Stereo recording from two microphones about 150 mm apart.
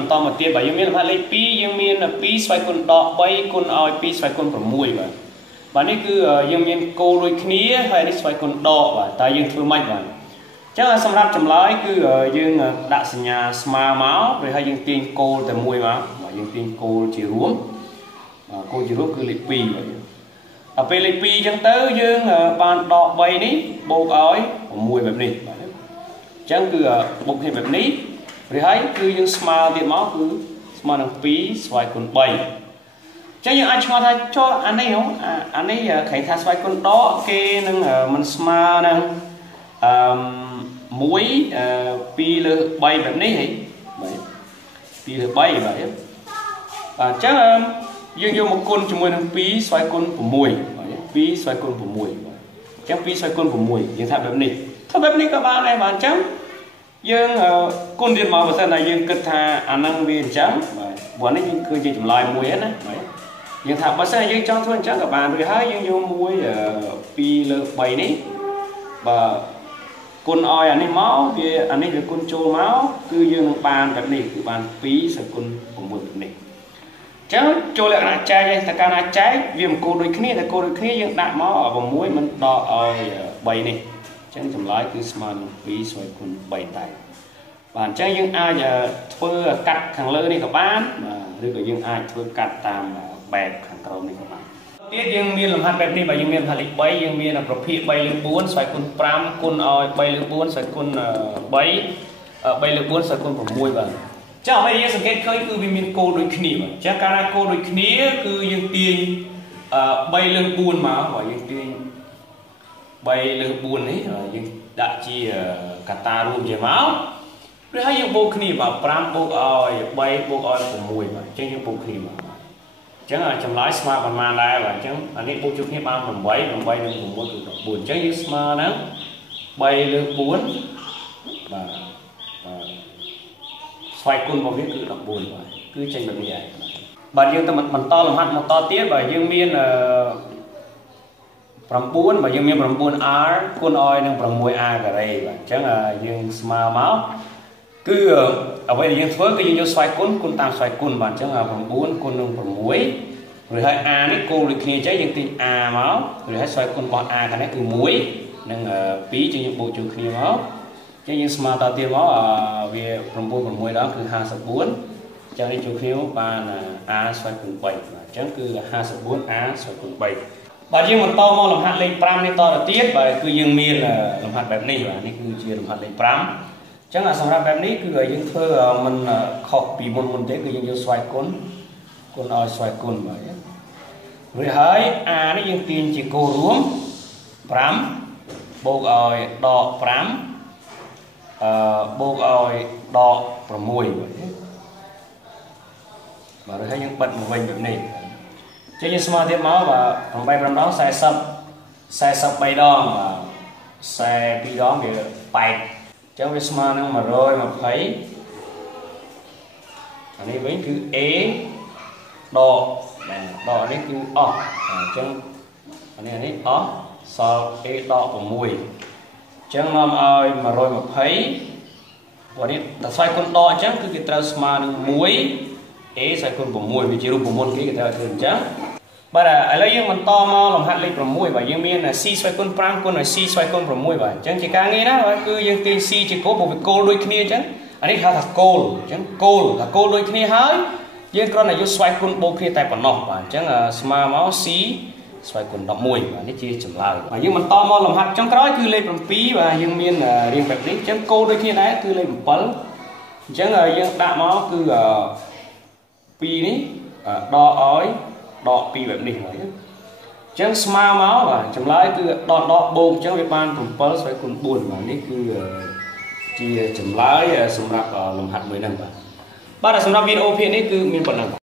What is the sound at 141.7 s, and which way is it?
A man's voice, 25° right (ahead or behind).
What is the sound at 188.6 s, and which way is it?
Speech, 25° right (ahead or behind).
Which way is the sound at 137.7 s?
25° right (ahead or behind).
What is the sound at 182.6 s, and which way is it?
Mantra, 35° right (ahead or behind).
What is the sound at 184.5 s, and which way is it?
Mantra, 35° right (ahead or behind).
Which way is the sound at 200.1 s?
35° right (ahead or behind).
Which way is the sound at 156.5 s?
30° right (ahead or behind).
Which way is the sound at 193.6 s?
30° right (ahead or behind).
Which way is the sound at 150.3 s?
30° right (ahead or behind).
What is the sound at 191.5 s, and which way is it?
Speech, 25° right (ahead or behind).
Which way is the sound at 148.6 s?
15° right (ahead or behind).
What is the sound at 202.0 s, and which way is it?
Speech, 30° right (ahead or behind).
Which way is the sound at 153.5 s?
25° right (ahead or behind).